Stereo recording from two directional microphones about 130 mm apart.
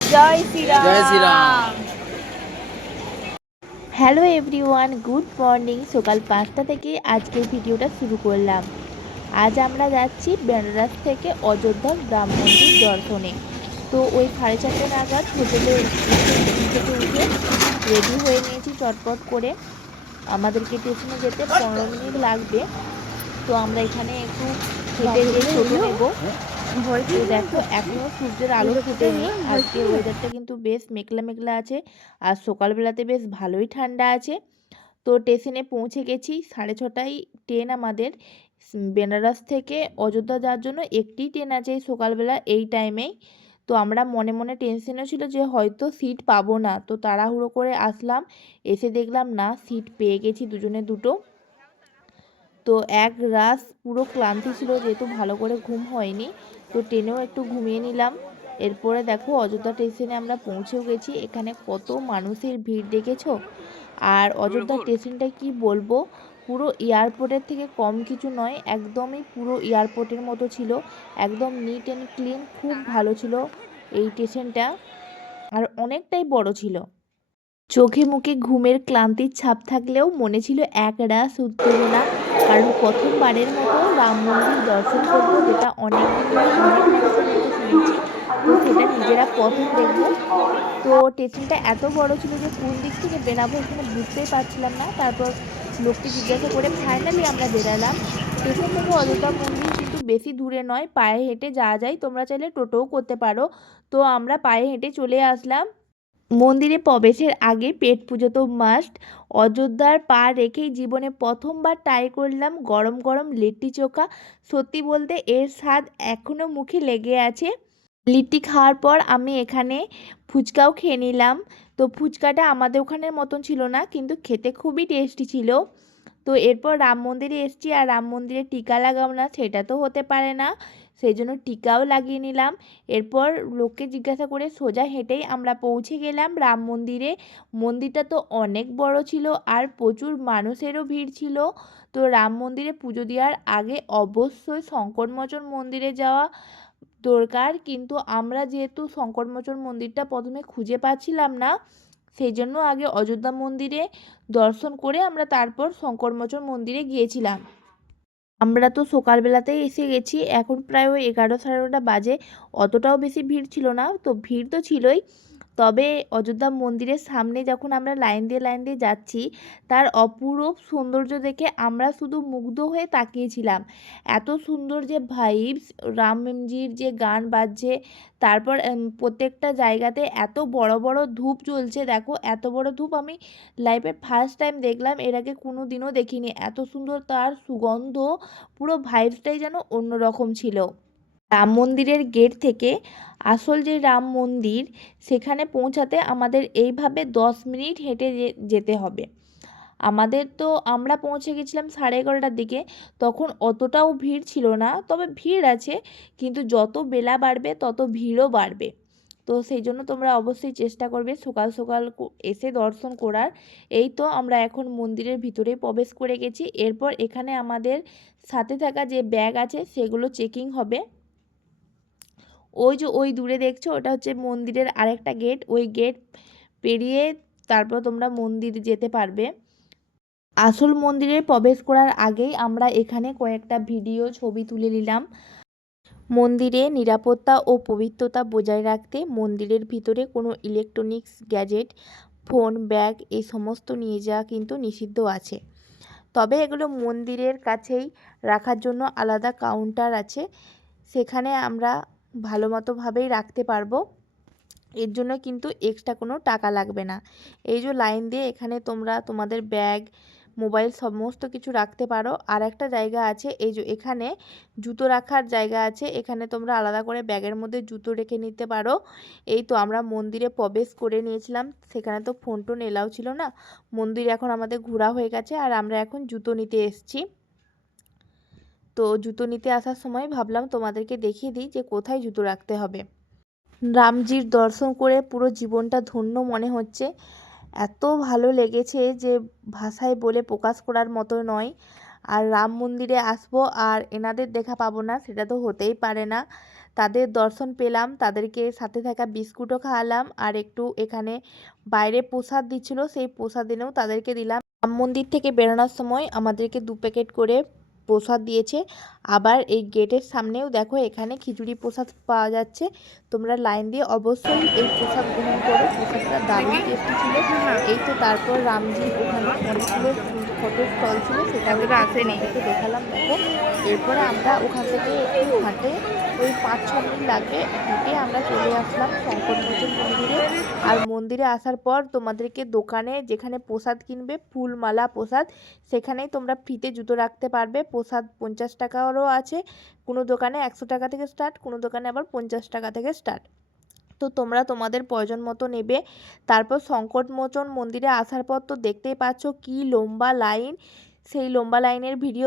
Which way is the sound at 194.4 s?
60° left (ahead or behind).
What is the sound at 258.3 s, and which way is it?
A woman's voice, 25° left (ahead or behind).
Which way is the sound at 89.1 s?
45° left (ahead or behind).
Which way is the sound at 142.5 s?
40° left (ahead or behind).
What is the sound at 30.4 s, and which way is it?
A woman's voice, 45° left (ahead or behind).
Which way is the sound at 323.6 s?
25° left (ahead or behind).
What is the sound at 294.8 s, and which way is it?
A woman's voice, 15° left (ahead or behind).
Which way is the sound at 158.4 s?
60° left (ahead or behind).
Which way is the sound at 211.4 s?
45° left (ahead or behind).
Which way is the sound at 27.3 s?
55° left (ahead or behind).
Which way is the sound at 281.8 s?
30° left (ahead or behind).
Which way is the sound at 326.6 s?
30° left (ahead or behind).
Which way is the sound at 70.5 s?
40° left (ahead or behind).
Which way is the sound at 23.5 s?
40° left (ahead or behind).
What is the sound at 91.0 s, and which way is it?
Speech, 45° left (ahead or behind).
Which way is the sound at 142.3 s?
25° left (ahead or behind).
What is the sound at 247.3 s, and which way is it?
Speech, 5° left (ahead or behind).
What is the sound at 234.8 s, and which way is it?
Speech, 45° left (ahead or behind).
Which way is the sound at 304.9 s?
35° left (ahead or behind).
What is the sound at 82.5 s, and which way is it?
Speech, 55° left (ahead or behind).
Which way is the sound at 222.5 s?
40° left (ahead or behind).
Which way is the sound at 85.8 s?
30° left (ahead or behind).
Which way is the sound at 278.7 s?
30° left (ahead or behind).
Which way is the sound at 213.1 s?
50° left (ahead or behind).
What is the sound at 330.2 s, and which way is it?
A woman's voice, 25° left (ahead or behind).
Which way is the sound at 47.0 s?
45° left (ahead or behind).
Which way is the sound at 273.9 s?
30° left (ahead or behind).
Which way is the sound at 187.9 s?
40° left (ahead or behind).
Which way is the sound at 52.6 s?
45° left (ahead or behind).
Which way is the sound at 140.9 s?
40° left (ahead or behind).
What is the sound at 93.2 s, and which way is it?
Speech, 45° left (ahead or behind).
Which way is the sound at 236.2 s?
30° left (ahead or behind).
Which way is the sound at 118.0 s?
50° left (ahead or behind).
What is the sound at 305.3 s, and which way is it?
A woman's voice, 35° left (ahead or behind).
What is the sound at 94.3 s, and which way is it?
Speech, 45° left (ahead or behind).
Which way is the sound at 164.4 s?
55° left (ahead or behind).